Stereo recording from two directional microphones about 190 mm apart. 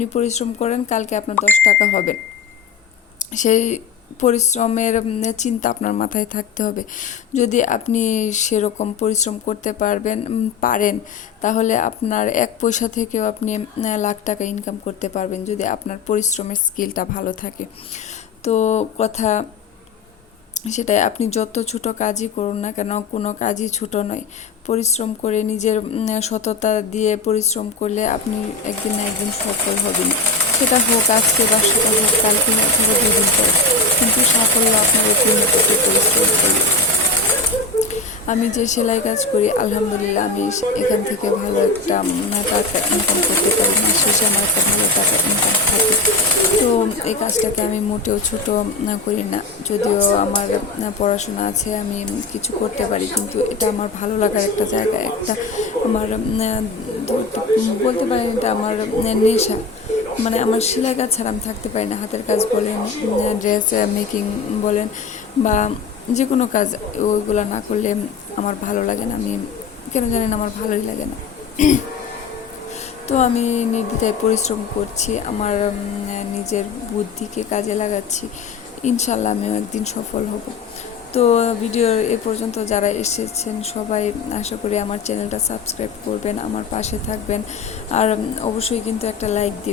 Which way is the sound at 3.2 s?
40° left (ahead or behind).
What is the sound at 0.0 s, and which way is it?
Speech, 35° left (ahead or behind).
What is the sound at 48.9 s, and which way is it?
Speech, 40° left (ahead or behind).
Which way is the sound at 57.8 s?
30° left (ahead or behind).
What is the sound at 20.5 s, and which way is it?
Speech, 40° left (ahead or behind).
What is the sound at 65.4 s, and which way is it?
Speech, 40° left (ahead or behind).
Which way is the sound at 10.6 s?
45° left (ahead or behind).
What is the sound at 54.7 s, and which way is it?
Music, 45° left (ahead or behind).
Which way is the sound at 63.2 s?
45° left (ahead or behind).